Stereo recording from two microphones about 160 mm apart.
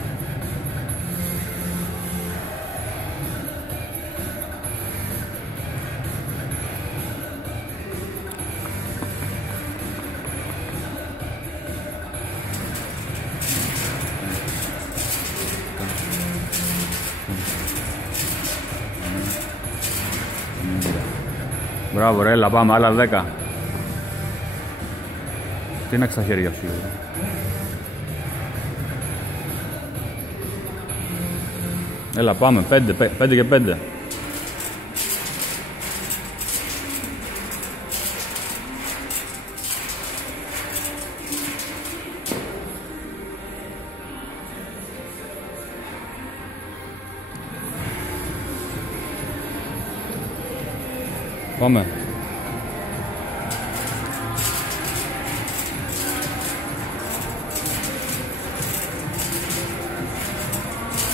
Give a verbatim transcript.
Bravo, Rella, vamos, ala de acá. Tiene exageración. Ella, πάμε, πέντε, πέντε και πέντε. Πάμε.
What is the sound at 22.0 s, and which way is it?
A man's voice, 15° left (ahead or behind).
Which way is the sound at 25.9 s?
10° left (ahead or behind).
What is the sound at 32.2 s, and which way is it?
A man's voice, 35° left (ahead or behind).